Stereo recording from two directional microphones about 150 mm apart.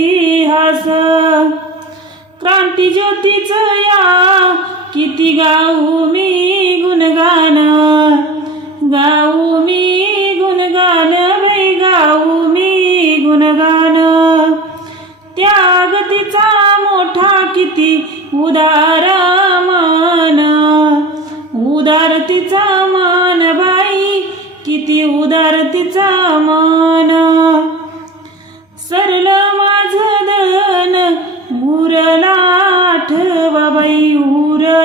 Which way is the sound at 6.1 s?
30° right (ahead or behind).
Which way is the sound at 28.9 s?
30° right (ahead or behind).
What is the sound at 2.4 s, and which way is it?
Singing, 30° right (ahead or behind).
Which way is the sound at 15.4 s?
30° right (ahead or behind).